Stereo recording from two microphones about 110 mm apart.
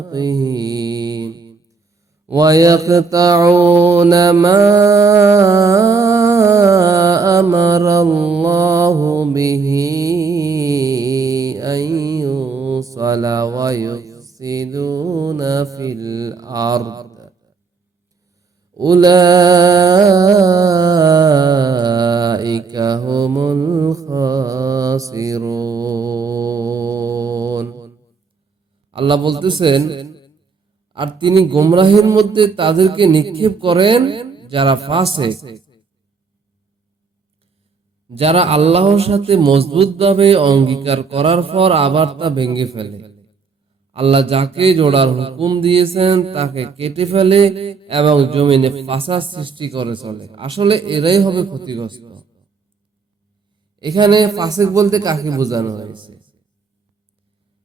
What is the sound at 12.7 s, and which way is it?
Music, 30° right (ahead or behind).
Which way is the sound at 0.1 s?
35° right (ahead or behind).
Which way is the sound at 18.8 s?
35° right (ahead or behind).